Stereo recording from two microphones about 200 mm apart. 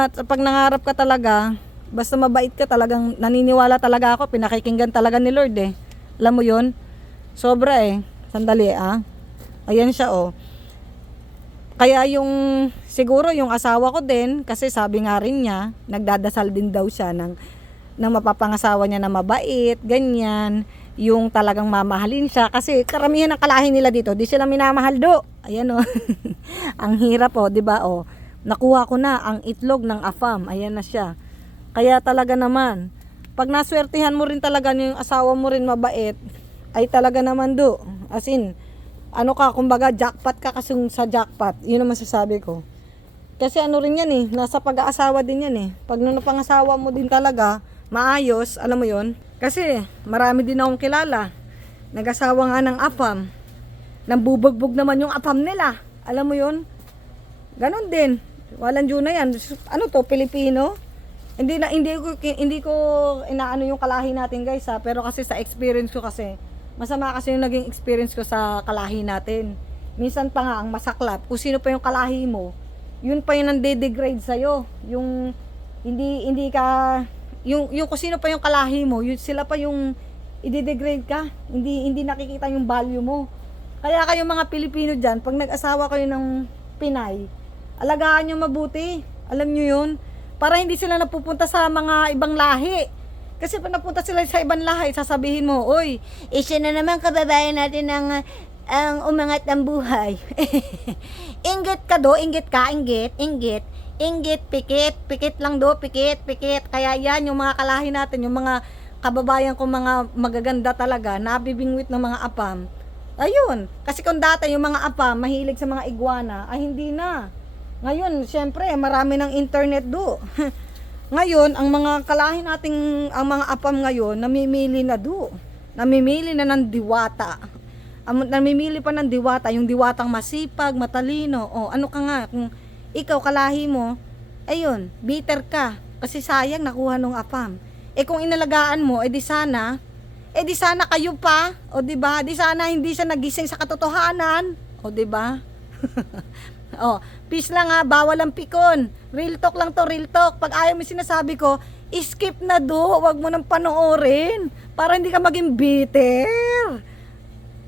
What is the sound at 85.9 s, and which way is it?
A woman's voice, centre (ahead or behind).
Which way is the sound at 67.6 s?
10° left (ahead or behind).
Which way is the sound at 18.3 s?
Centre (ahead or behind).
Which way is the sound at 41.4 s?
15° right (ahead or behind).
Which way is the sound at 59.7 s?
5° left (ahead or behind).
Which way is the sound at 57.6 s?
10° right (ahead or behind).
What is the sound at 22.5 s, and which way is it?
A woman's voice, 10° left (ahead or behind).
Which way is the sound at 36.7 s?
5° right (ahead or behind).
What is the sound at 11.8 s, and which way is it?
A woman's voice, 5° right (ahead or behind).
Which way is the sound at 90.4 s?
10° left (ahead or behind).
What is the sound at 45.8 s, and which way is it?
A woman's voice, 35° right (ahead or behind).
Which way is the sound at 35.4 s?
5° left (ahead or behind).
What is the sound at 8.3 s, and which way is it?
A woman's voice, 10° right (ahead or behind).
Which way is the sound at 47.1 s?
20° right (ahead or behind).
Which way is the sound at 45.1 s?
10° right (ahead or behind).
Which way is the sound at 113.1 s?
Centre (ahead or behind).